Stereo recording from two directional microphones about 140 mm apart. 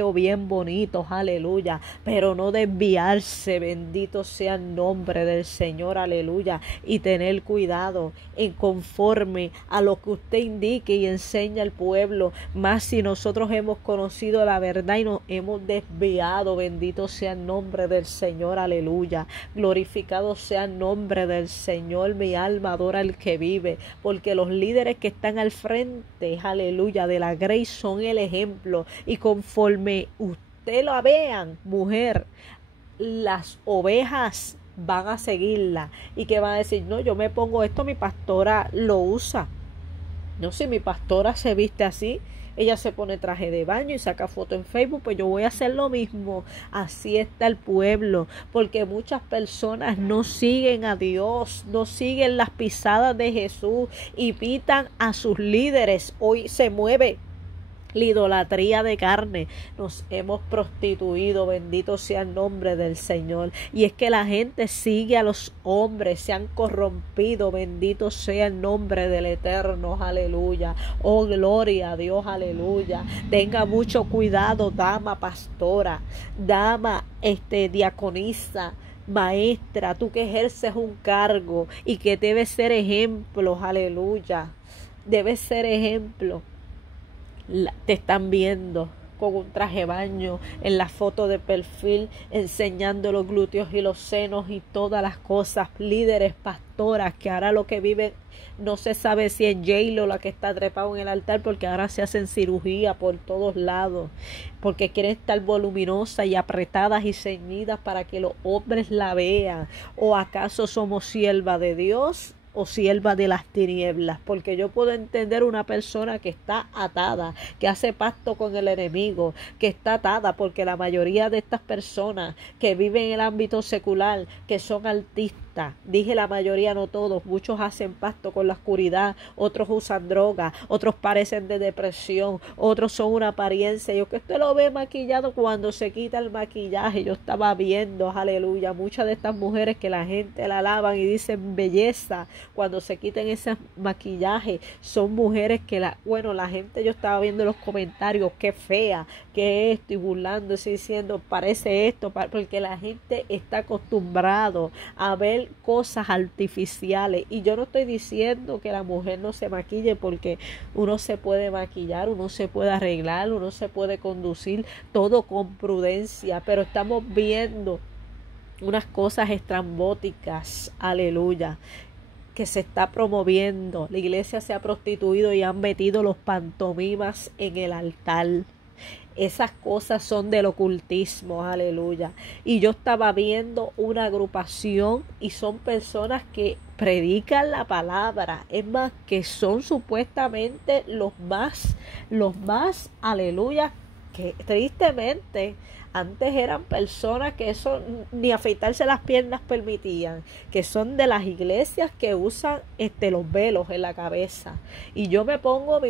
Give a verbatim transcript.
bien bonitos, aleluya, pero no desviarse, bendito sea el nombre del Señor, aleluya, y tener cuidado en conforme a lo que usted indique y enseña al pueblo, más si nosotros hemos conocido la verdad y nos hemos desviado, bendito sea el nombre del Señor, aleluya, glorificado sea el nombre del Señor, mi alma adora al que vive, porque los líderes que están al frente, aleluya, de la Grace son el ejemplo, y conforme usted lo vean, mujer, las ovejas van a seguirla y que van a decir, no, yo me pongo esto, mi pastora lo usa. No, si mi pastora se viste así, ella se pone traje de baño y saca foto en Facebook, pues yo voy a hacer lo mismo. Así está el pueblo, porque muchas personas no siguen a Dios, no siguen las pisadas de Jesús y pitan a sus líderes. Hoy se mueve la idolatría de carne, nos hemos prostituido, bendito sea el nombre del Señor, y es que la gente sigue a los hombres, se han corrompido, bendito sea el nombre del Eterno, aleluya, oh gloria a Dios, aleluya. Tenga mucho cuidado, dama pastora, dama este diaconisa, maestra, tú que ejerces un cargo y que debes ser ejemplo, aleluya, debes ser ejemplo. Te están viendo con un traje de baño en la foto de perfil, enseñando los glúteos y los senos y todas las cosas. Líderes, pastoras, que ahora lo que viven, no se sabe si es J-Lo la que está trepado en el altar, porque ahora se hacen cirugía por todos lados, porque quieren estar voluminosas y apretadas y ceñidas para que los hombres la vean. ¿O acaso somos siervas de Dios o sierva de las tinieblas? Porque yo puedo entender una persona que está atada, que hace pacto con el enemigo, que está atada, porque la mayoría de estas personas que viven en el ámbito secular, que son artistas, dije la mayoría, no todos, muchos hacen pacto con la oscuridad, otros usan droga, otros parecen de depresión, otros son una apariencia. Yo que usted lo ve maquillado cuando se quita el maquillaje, yo estaba viendo, aleluya, muchas de estas mujeres que la gente la alaban y dicen belleza, cuando se quiten ese maquillaje, son mujeres que la, bueno, la gente, yo estaba viendo los comentarios, qué fea, qué esto, y burlándose, diciendo parece esto, porque la gente está acostumbrado a ver cosas artificiales. Y yo no estoy diciendo que la mujer no se maquille, porque uno se puede maquillar, uno se puede arreglar, uno se puede conducir, todo con prudencia, pero estamos viendo unas cosas estrambóticas, aleluya, que se está promoviendo. La iglesia se ha prostituido y han metido los pantomimas en el altar. Esas cosas son del ocultismo, aleluya. Y yo estaba viendo una agrupación y son personas que predican la palabra, es más, que son supuestamente los más, los más, aleluya, que tristemente antes eran personas que eso ni afeitarse las piernas permitían, que son de las iglesias que usan este los velos en la cabeza. Y yo me pongo mi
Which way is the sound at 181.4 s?
20° right (ahead or behind).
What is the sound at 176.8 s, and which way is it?
Speech, 10° right (ahead or behind).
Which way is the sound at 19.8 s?
15° right (ahead or behind).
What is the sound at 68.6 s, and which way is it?
A woman's voice, 5° right (ahead or behind).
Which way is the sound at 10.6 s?
5° left (ahead or behind).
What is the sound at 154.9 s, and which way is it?
A woman's voice, 20° right (ahead or behind).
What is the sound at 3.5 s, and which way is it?
Speech, 15° right (ahead or behind).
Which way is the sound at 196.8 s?
5° right (ahead or behind).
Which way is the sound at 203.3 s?
20° right (ahead or behind).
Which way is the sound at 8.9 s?
Centre (ahead or behind).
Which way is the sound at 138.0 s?
20° right (ahead or behind).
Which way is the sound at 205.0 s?
Centre (ahead or behind).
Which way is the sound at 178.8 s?
15° right (ahead or behind).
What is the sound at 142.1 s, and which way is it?
A woman's voice, 15° right (ahead or behind).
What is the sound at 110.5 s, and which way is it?
Speech, centre (ahead or behind).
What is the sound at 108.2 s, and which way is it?
Speech, centre (ahead or behind).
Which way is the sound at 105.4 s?
10° right (ahead or behind).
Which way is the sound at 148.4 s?
20° right (ahead or behind).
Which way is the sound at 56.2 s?
30° right (ahead or behind).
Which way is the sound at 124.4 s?
15° right (ahead or behind).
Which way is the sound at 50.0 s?
10° left (ahead or behind).